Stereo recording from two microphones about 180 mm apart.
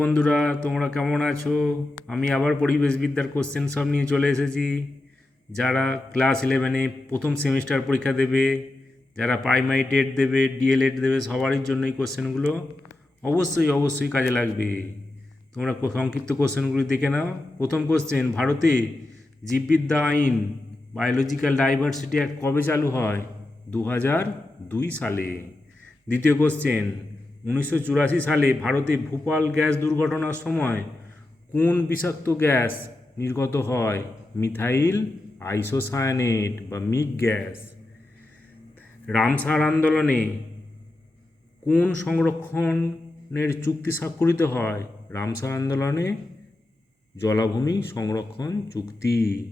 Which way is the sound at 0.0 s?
5° left (ahead or behind).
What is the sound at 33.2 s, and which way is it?
Speech, 15° left (ahead or behind).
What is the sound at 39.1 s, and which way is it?
Speech, 5° left (ahead or behind).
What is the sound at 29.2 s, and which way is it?
A man's voice, 10° left (ahead or behind).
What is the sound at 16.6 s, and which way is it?
A man's voice, centre (ahead or behind).